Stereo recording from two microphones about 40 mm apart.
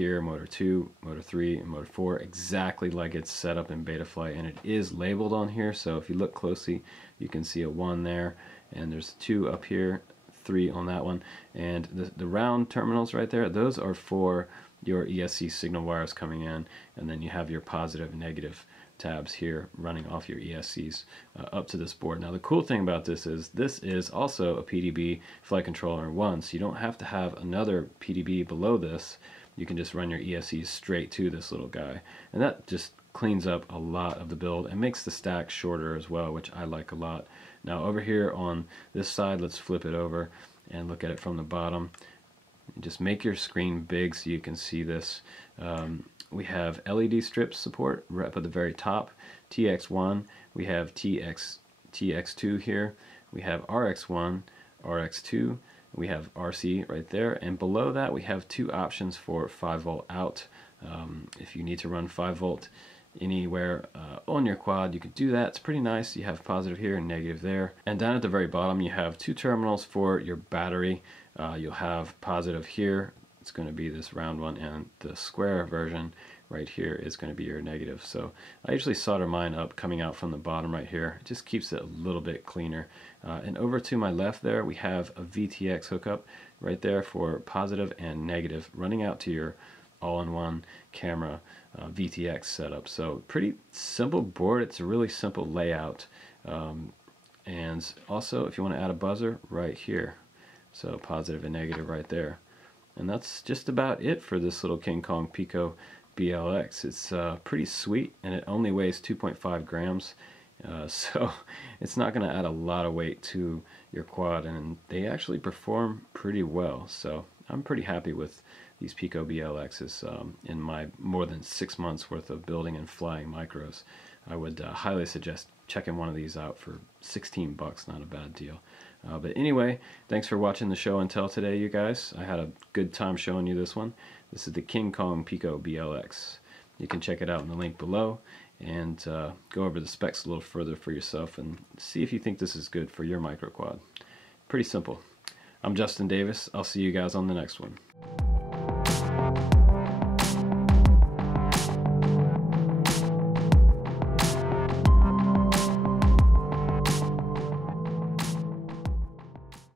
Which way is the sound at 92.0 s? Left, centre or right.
Centre.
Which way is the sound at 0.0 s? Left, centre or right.
Right.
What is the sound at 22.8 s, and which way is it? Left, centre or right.
Speech, centre.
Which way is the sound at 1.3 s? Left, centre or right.
Centre.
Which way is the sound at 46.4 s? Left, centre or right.
Centre.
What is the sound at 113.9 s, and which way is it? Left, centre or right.
Speech, right.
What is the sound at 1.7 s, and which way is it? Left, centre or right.
Speech, right.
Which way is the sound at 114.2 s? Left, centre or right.
Centre.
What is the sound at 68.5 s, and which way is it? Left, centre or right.
Speech, centre.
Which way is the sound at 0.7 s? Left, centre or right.
Right.